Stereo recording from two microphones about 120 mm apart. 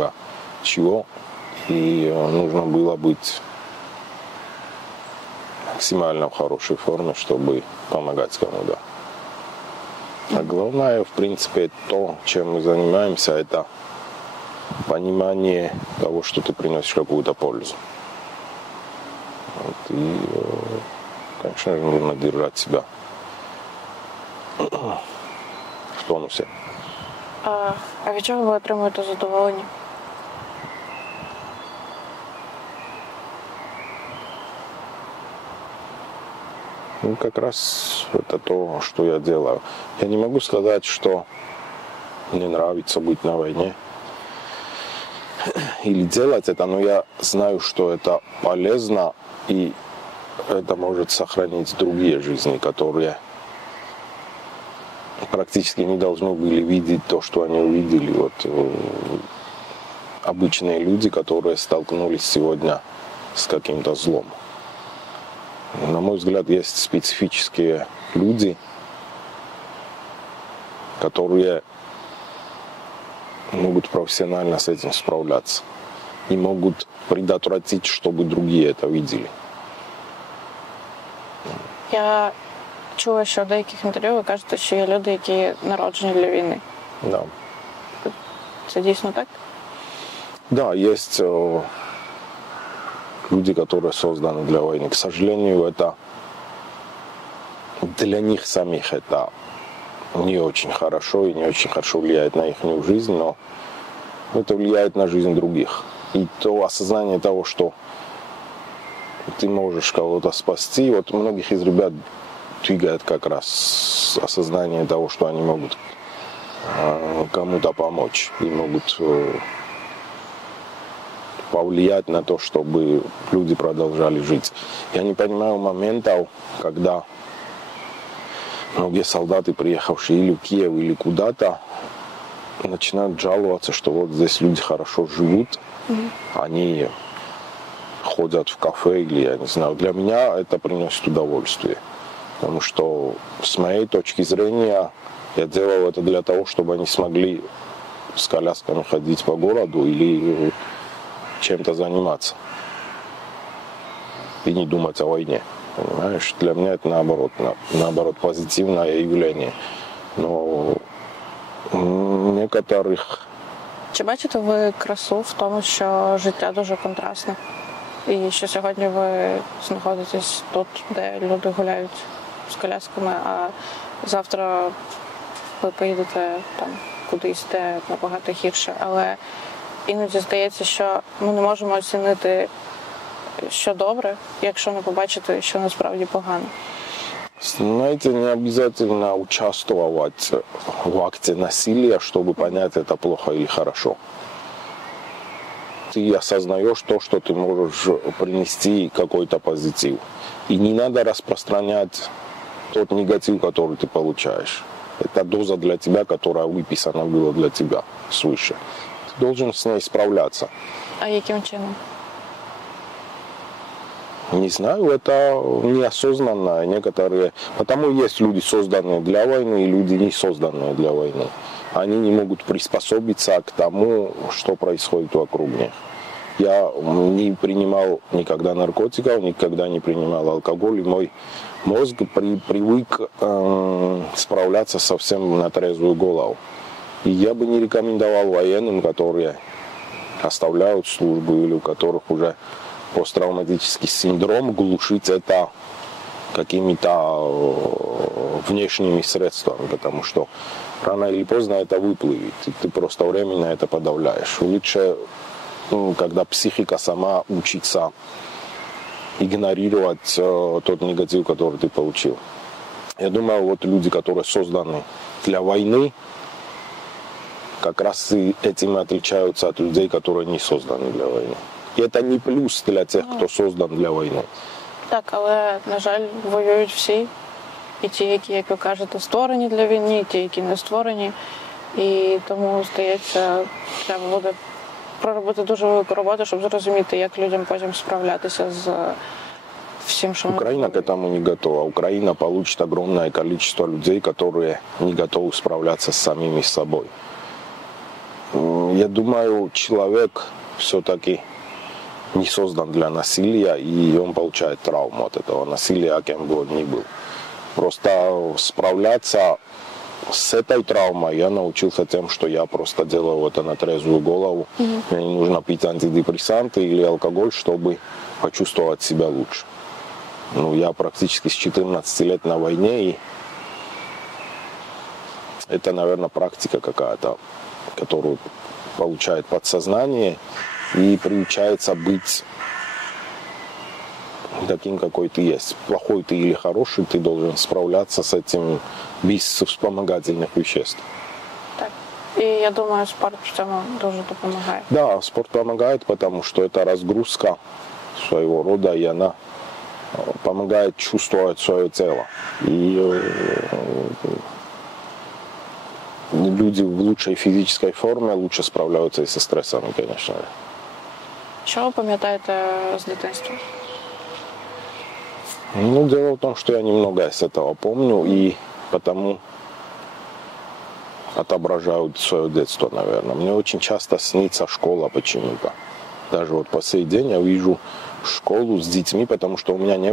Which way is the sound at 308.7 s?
35° left (ahead or behind).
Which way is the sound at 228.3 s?
30° left (ahead or behind).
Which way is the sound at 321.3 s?
30° left (ahead or behind).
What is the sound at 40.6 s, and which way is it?
Speech, 45° left (ahead or behind).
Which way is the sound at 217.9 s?
20° left (ahead or behind).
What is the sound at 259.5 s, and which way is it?
Speech, 35° left (ahead or behind).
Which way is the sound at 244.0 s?
30° left (ahead or behind).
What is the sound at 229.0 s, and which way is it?
Speech, 40° left (ahead or behind).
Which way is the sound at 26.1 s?
10° left (ahead or behind).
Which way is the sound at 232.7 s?
30° left (ahead or behind).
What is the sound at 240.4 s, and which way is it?
Speech, 30° left (ahead or behind).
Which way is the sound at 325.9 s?
25° left (ahead or behind).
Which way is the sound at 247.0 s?
20° left (ahead or behind).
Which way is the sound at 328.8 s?
25° left (ahead or behind).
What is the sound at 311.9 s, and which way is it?
Speech, 35° left (ahead or behind).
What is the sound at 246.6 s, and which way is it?
Speech, 30° left (ahead or behind).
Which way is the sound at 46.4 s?
25° left (ahead or behind).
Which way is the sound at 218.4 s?
35° left (ahead or behind).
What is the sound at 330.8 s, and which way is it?
Speech, 20° left (ahead or behind).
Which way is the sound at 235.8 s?
15° left (ahead or behind).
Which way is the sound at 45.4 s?
35° left (ahead or behind).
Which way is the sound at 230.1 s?
25° left (ahead or behind).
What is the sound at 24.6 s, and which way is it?
Speech, 40° left (ahead or behind).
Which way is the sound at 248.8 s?
20° left (ahead or behind).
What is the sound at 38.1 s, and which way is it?
Speech, 30° left (ahead or behind).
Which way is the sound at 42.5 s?
25° left (ahead or behind).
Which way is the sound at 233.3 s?
20° left (ahead or behind).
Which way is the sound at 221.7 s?
30° left (ahead or behind).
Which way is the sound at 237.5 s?
30° left (ahead or behind).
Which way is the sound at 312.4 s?
20° left (ahead or behind).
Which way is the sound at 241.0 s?
15° left (ahead or behind).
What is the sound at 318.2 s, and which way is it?
Speech, 30° left (ahead or behind).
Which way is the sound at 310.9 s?
25° left (ahead or behind).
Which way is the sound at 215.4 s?
20° left (ahead or behind).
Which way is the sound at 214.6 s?
30° left (ahead or behind).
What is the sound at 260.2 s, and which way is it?
Vehicle, 15° left (ahead or behind).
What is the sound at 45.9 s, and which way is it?
Speech, 35° left (ahead or behind).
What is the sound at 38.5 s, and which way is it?
Speech, 15° left (ahead or behind).